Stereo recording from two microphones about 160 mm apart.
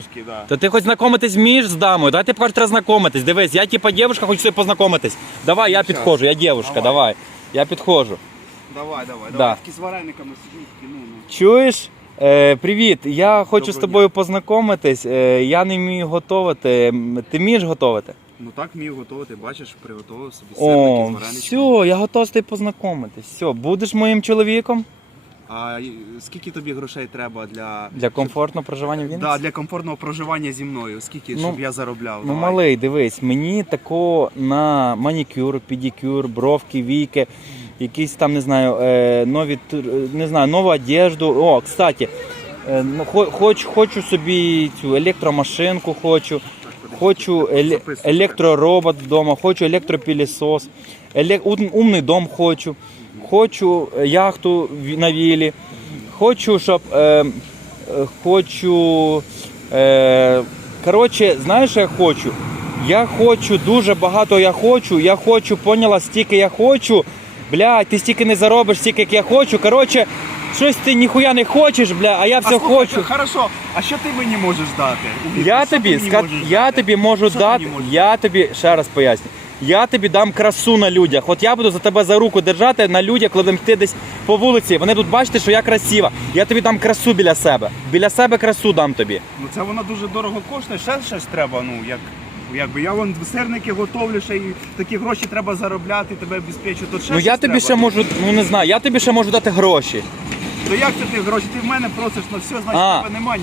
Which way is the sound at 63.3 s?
50° right (ahead or behind).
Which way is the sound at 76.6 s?
30° right (ahead or behind).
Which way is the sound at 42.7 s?
25° right (ahead or behind).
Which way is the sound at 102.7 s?
40° right (ahead or behind).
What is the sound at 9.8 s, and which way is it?
Speech, 15° right (ahead or behind).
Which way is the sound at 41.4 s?
45° right (ahead or behind).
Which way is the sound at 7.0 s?
35° right (ahead or behind).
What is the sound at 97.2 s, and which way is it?
Speech, 25° right (ahead or behind).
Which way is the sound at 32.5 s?
40° right (ahead or behind).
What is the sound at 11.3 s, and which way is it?
Speech, 45° right (ahead or behind).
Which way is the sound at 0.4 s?
40° right (ahead or behind).